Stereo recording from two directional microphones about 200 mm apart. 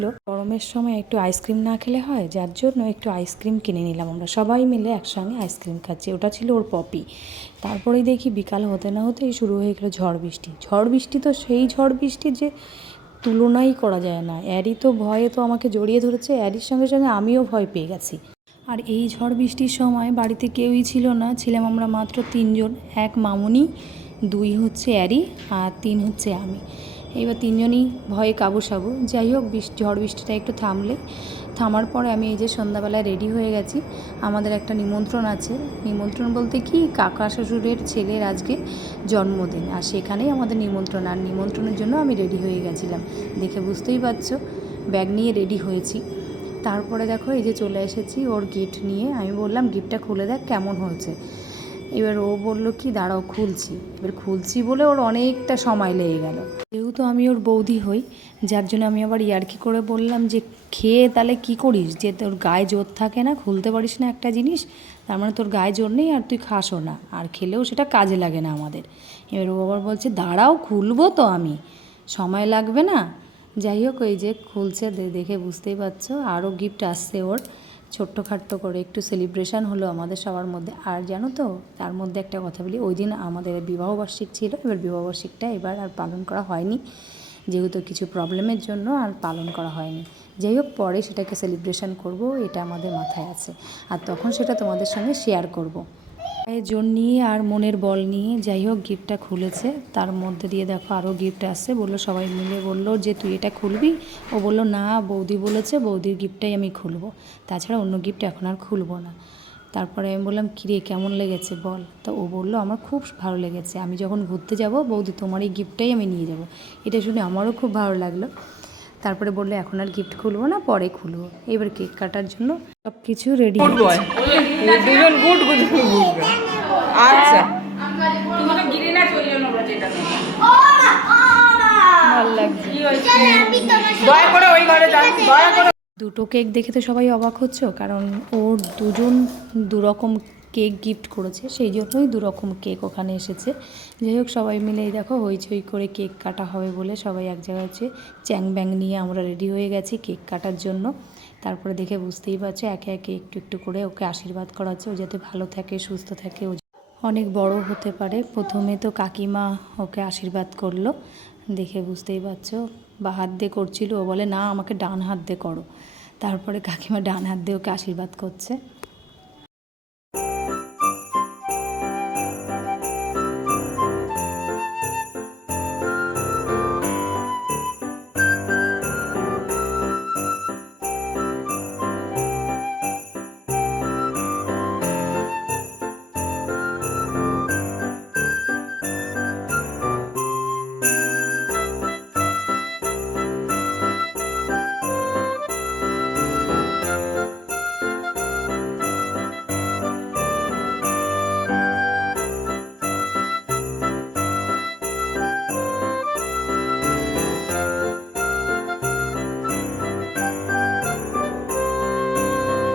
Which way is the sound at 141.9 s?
25° right (ahead or behind).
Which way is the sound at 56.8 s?
30° right (ahead or behind).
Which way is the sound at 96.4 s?
35° right (ahead or behind).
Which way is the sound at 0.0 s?
30° right (ahead or behind).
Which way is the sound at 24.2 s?
35° right (ahead or behind).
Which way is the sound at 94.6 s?
20° right (ahead or behind).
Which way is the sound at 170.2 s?
Centre (ahead or behind).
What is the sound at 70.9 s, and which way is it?
A woman's voice, 30° right (ahead or behind).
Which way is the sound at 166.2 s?
30° right (ahead or behind).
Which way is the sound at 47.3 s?
20° right (ahead or behind).